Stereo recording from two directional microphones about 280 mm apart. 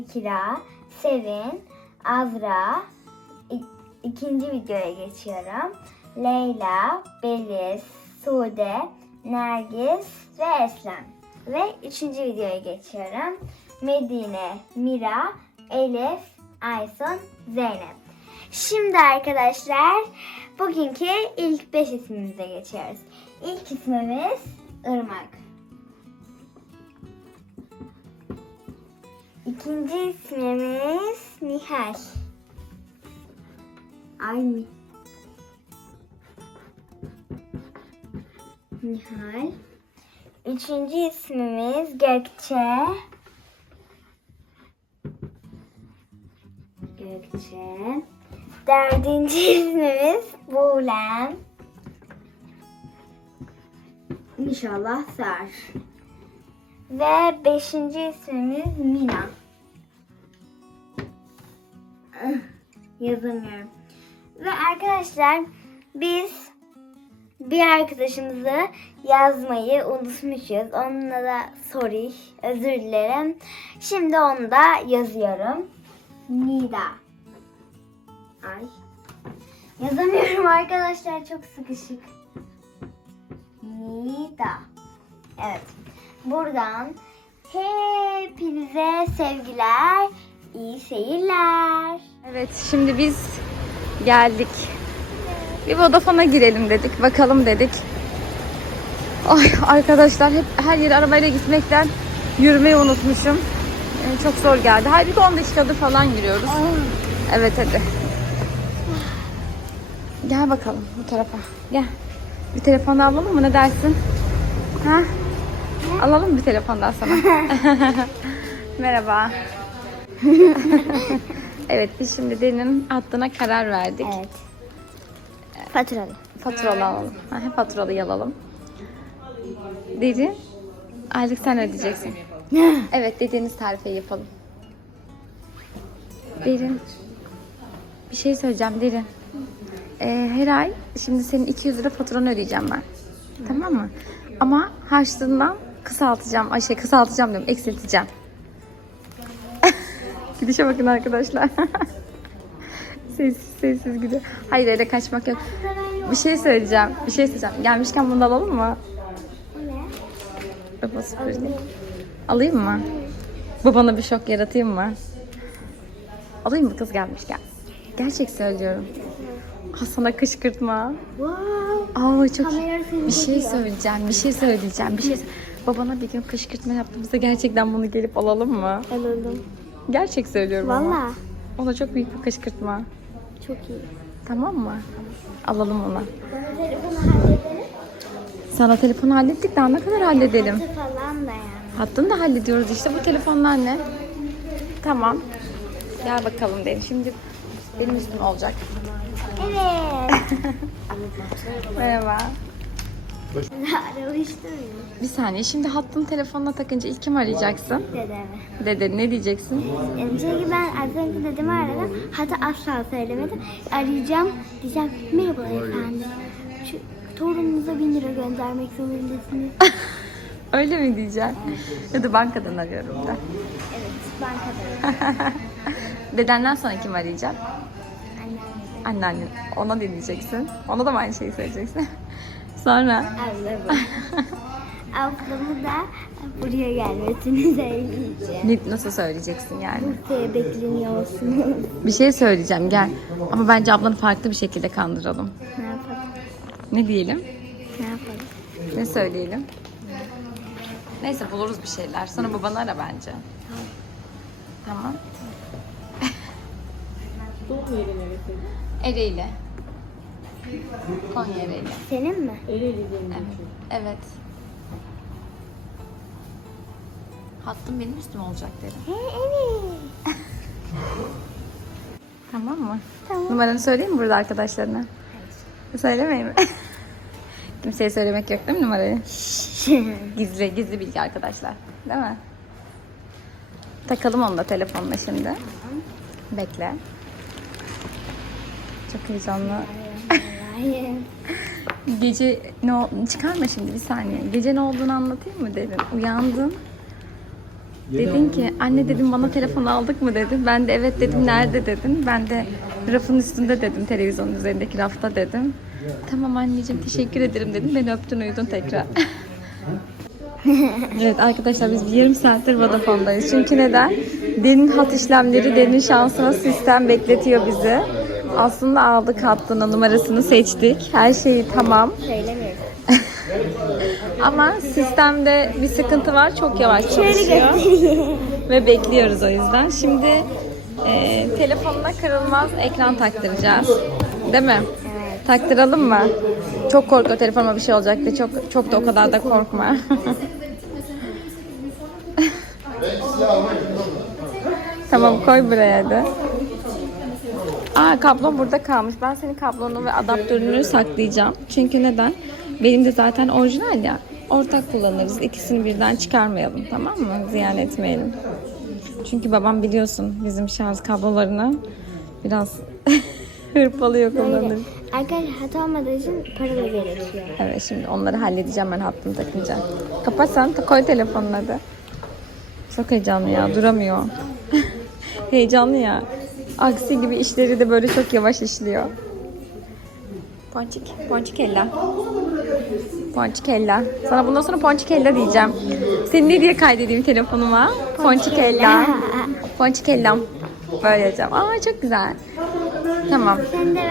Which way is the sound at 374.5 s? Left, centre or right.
Centre.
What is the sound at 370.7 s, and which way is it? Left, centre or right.
A woman's voice, centre.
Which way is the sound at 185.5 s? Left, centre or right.
Centre.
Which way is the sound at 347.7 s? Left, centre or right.
Centre.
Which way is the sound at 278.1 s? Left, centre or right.
Centre.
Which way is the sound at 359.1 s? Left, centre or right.
Centre.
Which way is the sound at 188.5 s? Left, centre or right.
Centre.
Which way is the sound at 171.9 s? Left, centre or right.
Centre.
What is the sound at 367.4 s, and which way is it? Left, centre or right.
A woman's voice, centre.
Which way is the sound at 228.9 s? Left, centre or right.
Centre.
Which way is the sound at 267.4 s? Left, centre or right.
Centre.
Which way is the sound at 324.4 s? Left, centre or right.
Centre.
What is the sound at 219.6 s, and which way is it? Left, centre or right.
A woman's voice, centre.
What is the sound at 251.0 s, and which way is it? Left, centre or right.
A woman's voice, centre.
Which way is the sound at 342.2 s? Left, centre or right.
Centre.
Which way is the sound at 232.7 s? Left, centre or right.
Centre.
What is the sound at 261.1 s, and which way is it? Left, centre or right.
A woman's voice, centre.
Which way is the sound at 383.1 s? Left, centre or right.
Centre.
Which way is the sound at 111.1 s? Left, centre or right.
Centre.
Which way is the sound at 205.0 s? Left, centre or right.
Centre.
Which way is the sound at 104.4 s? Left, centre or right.
Centre.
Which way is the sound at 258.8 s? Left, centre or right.
Centre.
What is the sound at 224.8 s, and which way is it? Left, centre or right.
A woman's voice, centre.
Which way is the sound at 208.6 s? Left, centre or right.
Centre.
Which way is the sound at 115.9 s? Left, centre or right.
Centre.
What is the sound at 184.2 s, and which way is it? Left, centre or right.
A woman's voice, centre.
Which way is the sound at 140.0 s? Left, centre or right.
Centre.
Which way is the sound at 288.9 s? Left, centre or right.
Centre.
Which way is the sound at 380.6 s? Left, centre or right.
Right.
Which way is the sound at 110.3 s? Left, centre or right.
Centre.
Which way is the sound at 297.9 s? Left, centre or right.
Centre.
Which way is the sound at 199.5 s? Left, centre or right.
Centre.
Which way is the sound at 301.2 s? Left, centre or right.
Centre.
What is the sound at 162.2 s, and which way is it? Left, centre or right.
A woman's voice, centre.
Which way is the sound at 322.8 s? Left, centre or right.
Centre.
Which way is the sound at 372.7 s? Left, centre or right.
Centre.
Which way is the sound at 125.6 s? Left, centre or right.
Centre.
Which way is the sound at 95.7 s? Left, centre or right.
Centre.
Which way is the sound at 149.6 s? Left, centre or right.
Centre.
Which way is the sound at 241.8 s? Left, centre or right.
Centre.